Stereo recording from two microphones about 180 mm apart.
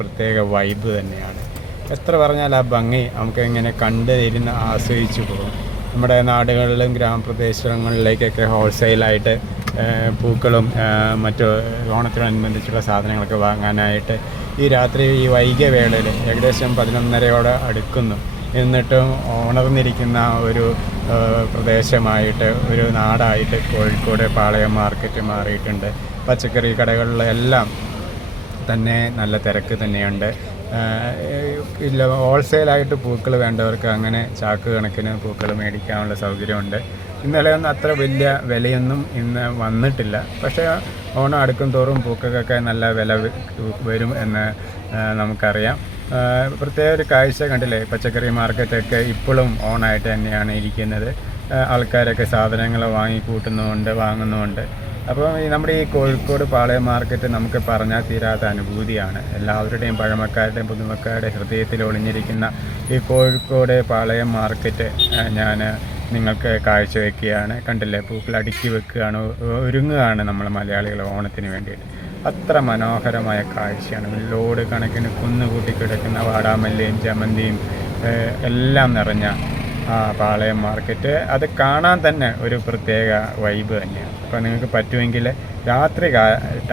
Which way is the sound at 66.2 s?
10° right (ahead or behind).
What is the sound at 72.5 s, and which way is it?
Speech, 10° right (ahead or behind).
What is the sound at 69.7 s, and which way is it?
Speech, 10° right (ahead or behind).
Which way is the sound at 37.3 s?
15° right (ahead or behind).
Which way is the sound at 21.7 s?
25° right (ahead or behind).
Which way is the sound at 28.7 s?
25° right (ahead or behind).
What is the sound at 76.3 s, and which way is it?
Speech, 5° right (ahead or behind).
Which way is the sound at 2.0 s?
30° right (ahead or behind).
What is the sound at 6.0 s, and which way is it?
Speech, 30° right (ahead or behind).